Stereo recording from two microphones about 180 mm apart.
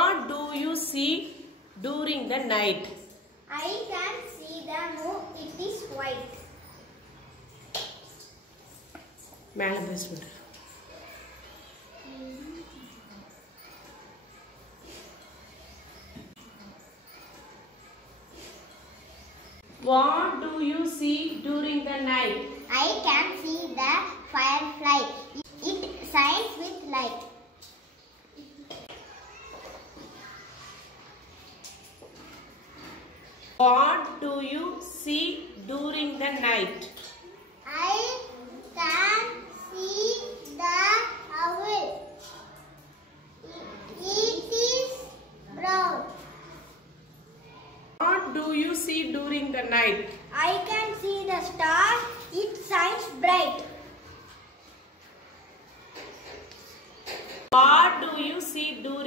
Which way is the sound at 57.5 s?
40° left (ahead or behind).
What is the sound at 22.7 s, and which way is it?
A child's voice, 10° right (ahead or behind).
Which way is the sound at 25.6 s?
10° right (ahead or behind).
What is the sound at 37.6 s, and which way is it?
Babbling, 5° right (ahead or behind).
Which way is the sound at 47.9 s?
50° left (ahead or behind).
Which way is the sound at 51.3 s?
5° right (ahead or behind).